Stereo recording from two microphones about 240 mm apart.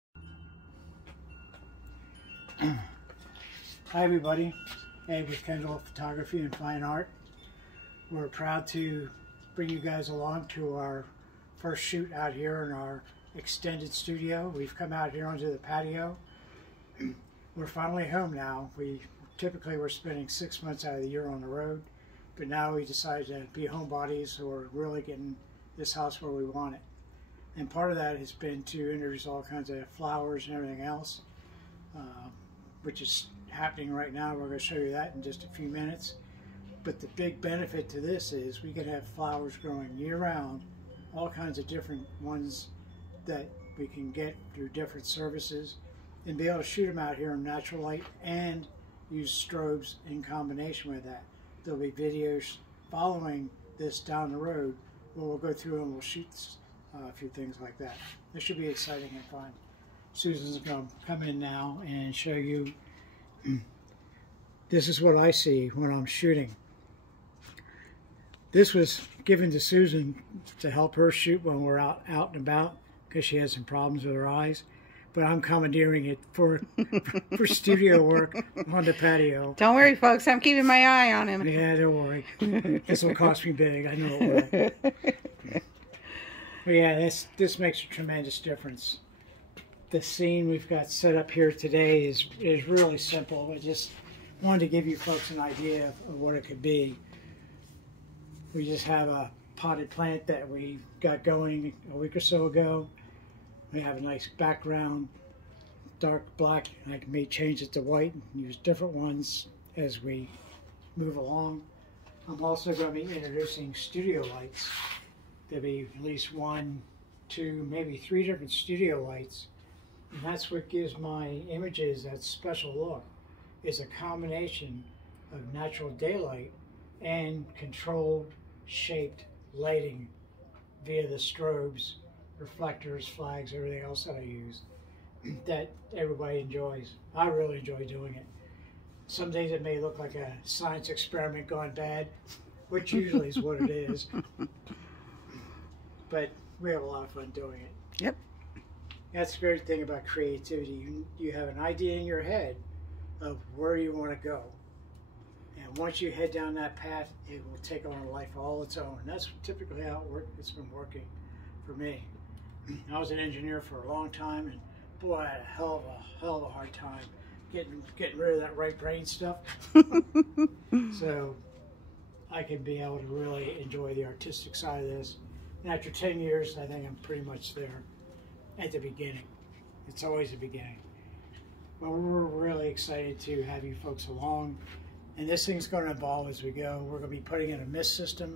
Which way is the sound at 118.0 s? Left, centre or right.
Left.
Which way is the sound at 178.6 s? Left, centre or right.
Left.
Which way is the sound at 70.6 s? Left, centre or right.
Left.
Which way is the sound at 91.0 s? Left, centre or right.
Left.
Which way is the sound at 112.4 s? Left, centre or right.
Left.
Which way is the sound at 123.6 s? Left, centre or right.
Left.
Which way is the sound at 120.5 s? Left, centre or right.
Centre.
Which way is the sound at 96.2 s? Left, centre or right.
Left.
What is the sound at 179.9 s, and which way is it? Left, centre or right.
Speech, left.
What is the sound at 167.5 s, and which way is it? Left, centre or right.
Speech, centre.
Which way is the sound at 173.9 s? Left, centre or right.
Centre.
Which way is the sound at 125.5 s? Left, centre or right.
Centre.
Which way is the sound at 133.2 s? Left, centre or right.
Centre.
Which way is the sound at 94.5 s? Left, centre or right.
Left.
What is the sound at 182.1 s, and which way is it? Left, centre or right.
Speech, left.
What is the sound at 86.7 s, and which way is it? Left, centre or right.
Speech, left.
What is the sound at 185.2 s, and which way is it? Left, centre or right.
Speech, centre.